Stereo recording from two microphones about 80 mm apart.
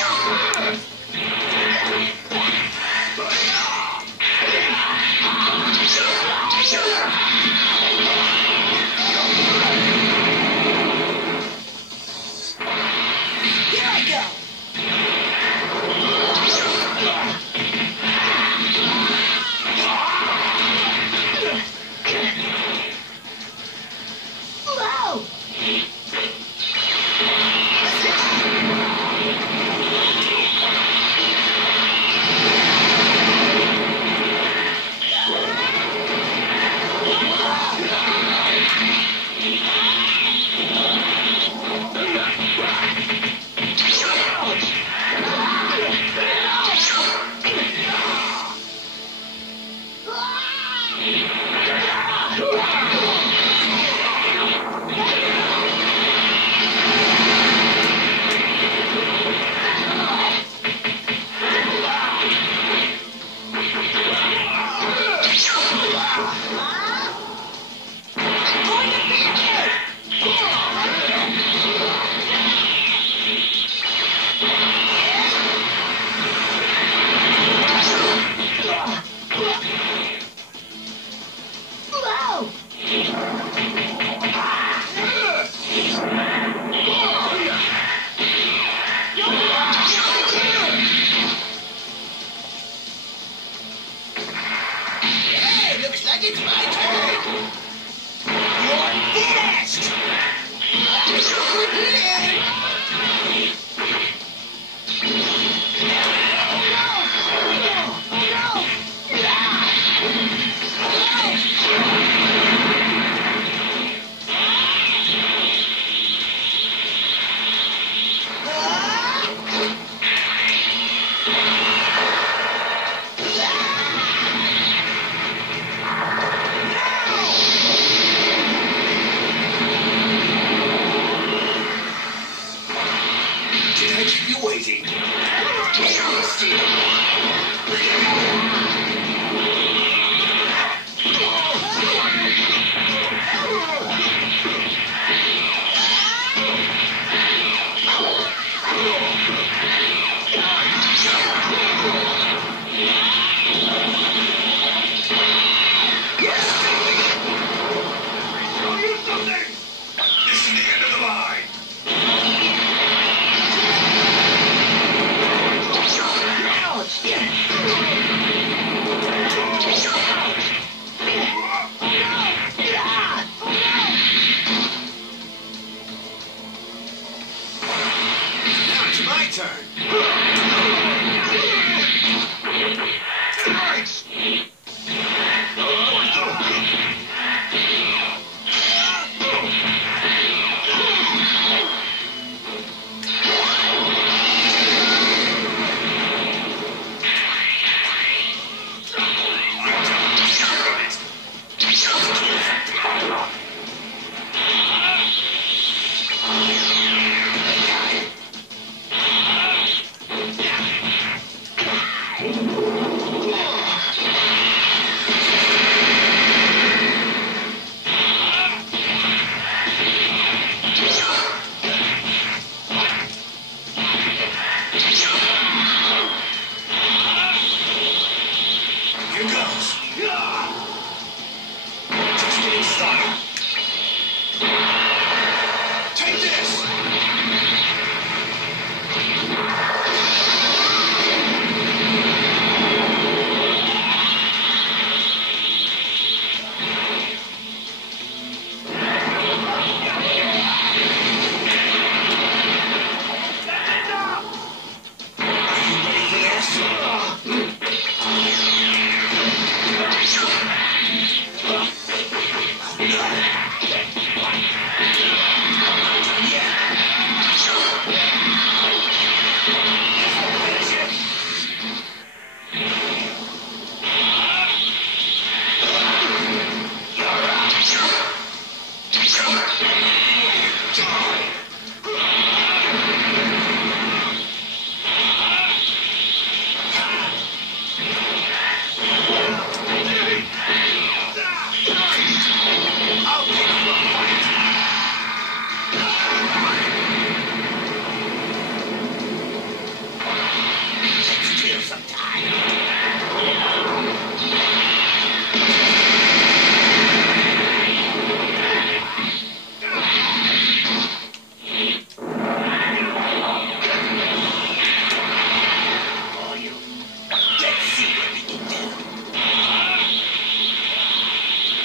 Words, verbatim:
It's my turn! You're finished! Waiting. Now it's my turn. Strikes!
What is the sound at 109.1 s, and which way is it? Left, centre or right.
Music, centre.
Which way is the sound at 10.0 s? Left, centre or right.
Right.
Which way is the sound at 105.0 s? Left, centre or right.
Centre.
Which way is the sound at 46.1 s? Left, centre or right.
Centre.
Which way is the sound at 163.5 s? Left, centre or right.
Centre.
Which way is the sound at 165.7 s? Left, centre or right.
Centre.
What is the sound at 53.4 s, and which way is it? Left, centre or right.
Music, centre.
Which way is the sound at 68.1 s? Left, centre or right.
Right.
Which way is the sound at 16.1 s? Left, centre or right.
Centre.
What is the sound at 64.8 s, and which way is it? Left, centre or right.
Music, centre.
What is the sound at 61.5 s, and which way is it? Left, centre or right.
Music, right.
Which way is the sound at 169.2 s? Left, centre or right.
Centre.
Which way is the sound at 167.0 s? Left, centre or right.
Centre.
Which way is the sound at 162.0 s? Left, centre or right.
Centre.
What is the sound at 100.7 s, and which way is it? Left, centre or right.
Music, centre.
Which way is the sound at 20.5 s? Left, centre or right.
Centre.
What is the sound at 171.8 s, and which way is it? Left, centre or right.
Music, right.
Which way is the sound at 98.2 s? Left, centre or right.
Centre.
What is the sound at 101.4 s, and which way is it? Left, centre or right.
Speech, centre.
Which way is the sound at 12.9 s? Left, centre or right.
Centre.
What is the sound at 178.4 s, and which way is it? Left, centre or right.
Music, centre.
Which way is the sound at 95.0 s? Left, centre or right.
Centre.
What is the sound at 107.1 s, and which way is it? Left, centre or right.
Vehicle, centre.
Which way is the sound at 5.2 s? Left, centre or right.
Centre.